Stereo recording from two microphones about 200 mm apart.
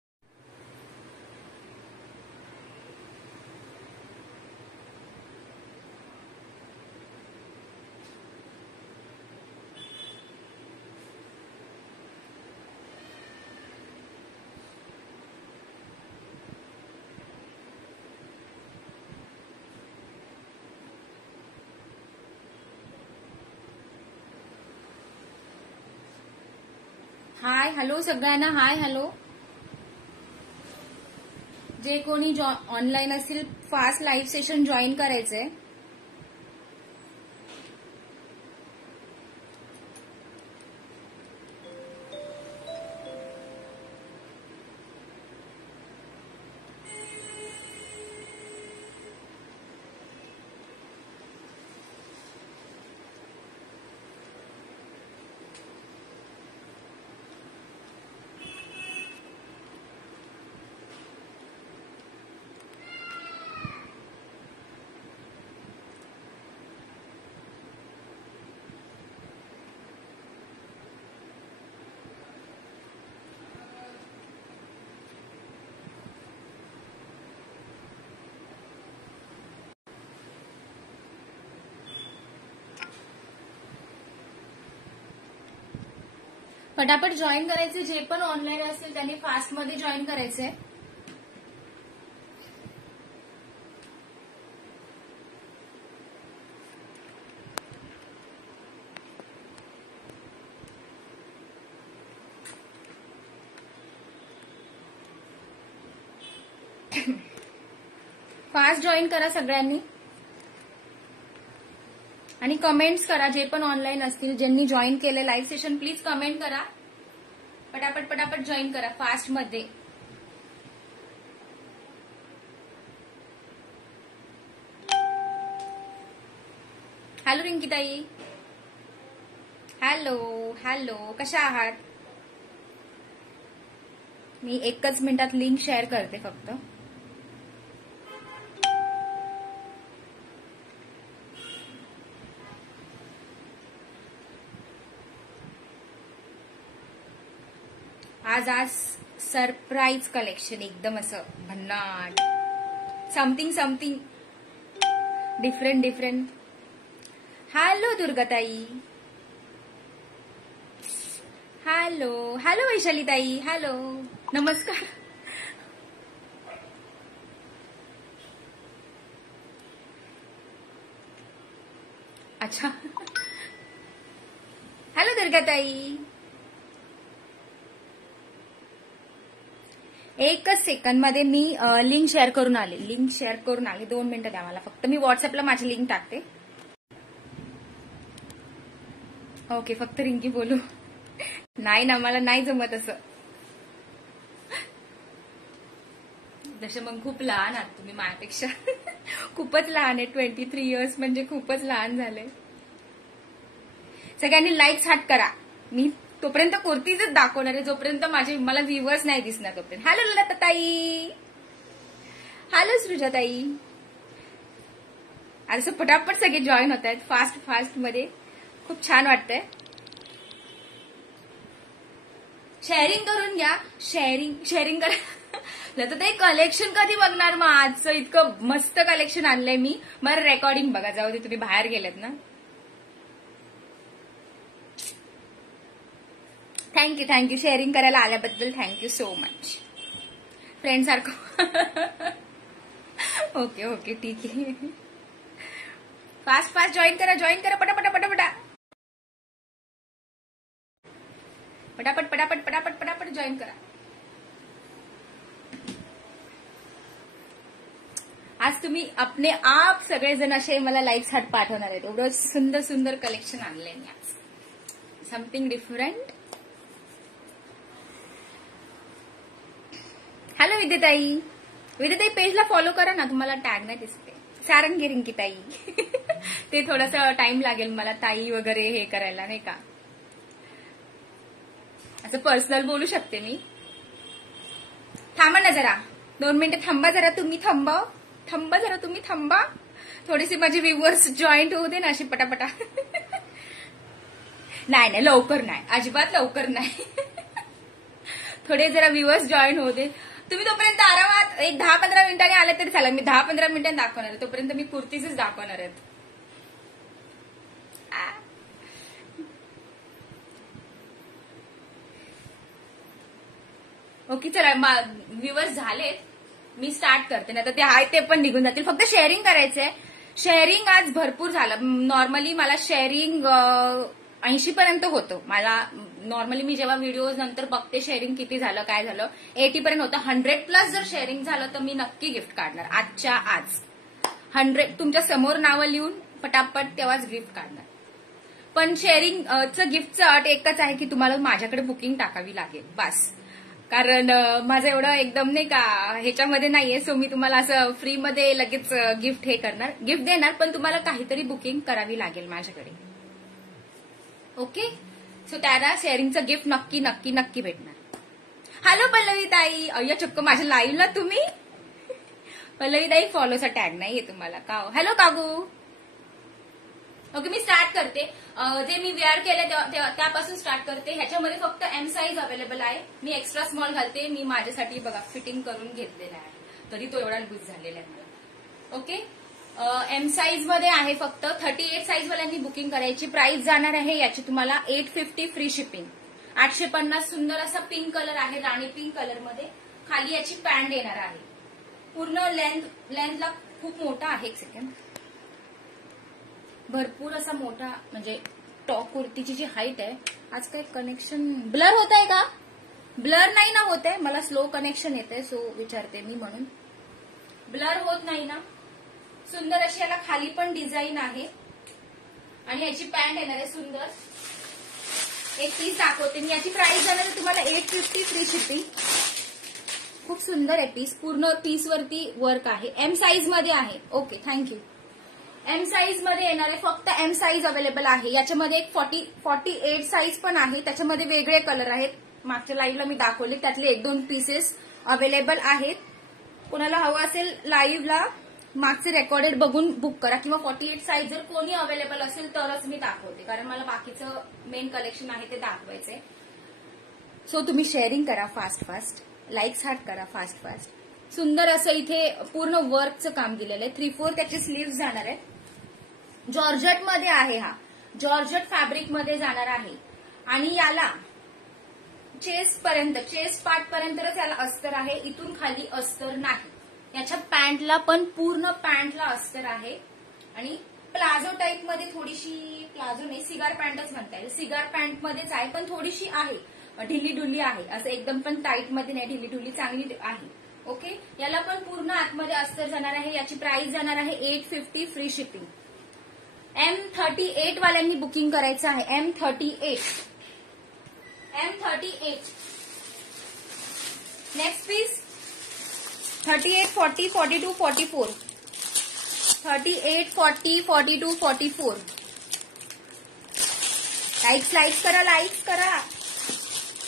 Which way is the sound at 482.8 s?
10° right (ahead or behind).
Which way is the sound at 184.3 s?
5° right (ahead or behind).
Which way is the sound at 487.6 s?
10° right (ahead or behind).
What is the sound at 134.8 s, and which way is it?
A woman's voice, 5° right (ahead or behind).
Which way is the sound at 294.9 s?
10° right (ahead or behind).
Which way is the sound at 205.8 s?
10° right (ahead or behind).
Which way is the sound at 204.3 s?
5° right (ahead or behind).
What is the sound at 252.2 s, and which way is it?
A woman's voice, centre (ahead or behind).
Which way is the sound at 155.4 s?
10° right (ahead or behind).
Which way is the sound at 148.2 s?
Centre (ahead or behind).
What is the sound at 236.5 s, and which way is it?
A woman's voice, 10° right (ahead or behind).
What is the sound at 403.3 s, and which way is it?
A woman's voice, 15° right (ahead or behind).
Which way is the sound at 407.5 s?
10° right (ahead or behind).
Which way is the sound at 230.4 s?
5° right (ahead or behind).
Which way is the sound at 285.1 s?
Centre (ahead or behind).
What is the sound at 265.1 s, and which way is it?
A woman's voice, 5° right (ahead or behind).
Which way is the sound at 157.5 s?
5° right (ahead or behind).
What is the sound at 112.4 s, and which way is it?
A woman's voice, 5° right (ahead or behind).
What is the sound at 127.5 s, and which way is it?
A woman's voice, 5° right (ahead or behind).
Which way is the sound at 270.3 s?
10° right (ahead or behind).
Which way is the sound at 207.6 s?
Centre (ahead or behind).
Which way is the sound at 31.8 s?
15° right (ahead or behind).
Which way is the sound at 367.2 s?
Centre (ahead or behind).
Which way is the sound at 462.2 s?
10° right (ahead or behind).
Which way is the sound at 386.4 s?
10° right (ahead or behind).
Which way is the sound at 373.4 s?
Centre (ahead or behind).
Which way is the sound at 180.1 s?
10° right (ahead or behind).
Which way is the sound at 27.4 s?
15° right (ahead or behind).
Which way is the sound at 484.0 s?
10° right (ahead or behind).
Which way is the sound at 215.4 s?
5° right (ahead or behind).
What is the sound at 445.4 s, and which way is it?
A woman's voice, 10° right (ahead or behind).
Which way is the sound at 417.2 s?
10° right (ahead or behind).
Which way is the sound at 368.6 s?
Centre (ahead or behind).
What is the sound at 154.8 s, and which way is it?
Music, centre (ahead or behind).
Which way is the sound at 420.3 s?
15° right (ahead or behind).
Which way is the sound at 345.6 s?
Centre (ahead or behind).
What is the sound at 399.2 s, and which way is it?
A woman's voice, 15° right (ahead or behind).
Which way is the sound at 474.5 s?
10° right (ahead or behind).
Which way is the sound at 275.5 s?
5° right (ahead or behind).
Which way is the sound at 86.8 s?
20° right (ahead or behind).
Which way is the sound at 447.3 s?
20° right (ahead or behind).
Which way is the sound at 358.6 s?
Centre (ahead or behind).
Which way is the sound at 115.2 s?
10° right (ahead or behind).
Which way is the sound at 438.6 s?
15° right (ahead or behind).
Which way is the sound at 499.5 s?
10° right (ahead or behind).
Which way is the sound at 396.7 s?
10° right (ahead or behind).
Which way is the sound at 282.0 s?
10° right (ahead or behind).